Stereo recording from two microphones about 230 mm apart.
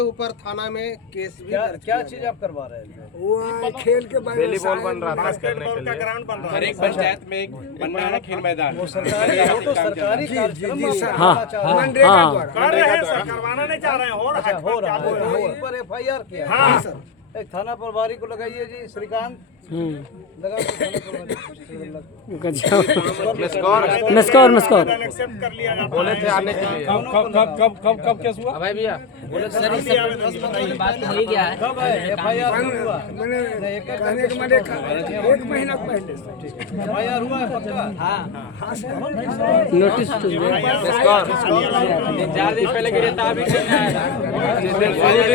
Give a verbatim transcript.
ऊपर थाना में केस भी क्या, क्या चीज आप करवा रहे थे? वो खेल के वॉलीबॉल बन रहा था, बास्केटबॉल का ग्राउंड बन रहा है, एक पंचायत में एक बन रहा है खेल मैदान, वो सरकारी वो तो सरकारी कार्यक्रम मनरेगा द्वारा कर रहे हैं सर, करवाना नहीं चाह रहे हैं, हो रहा है, हो रहा है, इन पर एफ आई आर किया। हां सर, एक थाना प्रभारी को लगाइए जी, श्रीकांत लगा दो थाना प्रभारी, नस्कोर नस्कोर एक्सेप्ट कर लिया, बोले थे आने के लिए। कब कब कब कब कब केस हुआ भाई भैया? बोले सर बात नहीं क्या है, कब है एफ आई आर हुआ? मैंने कहने के माने एक महीना पहले एफ आई आर हुआ है पक्का? हां नोटिस तो नस्कोर चार दिन पहले गिरफ्तार भी किया है।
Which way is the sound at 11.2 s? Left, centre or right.
Centre.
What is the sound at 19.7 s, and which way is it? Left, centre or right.
Speech, centre.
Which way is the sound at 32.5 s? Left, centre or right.
Left.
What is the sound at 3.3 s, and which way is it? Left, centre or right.
A man's voice, left.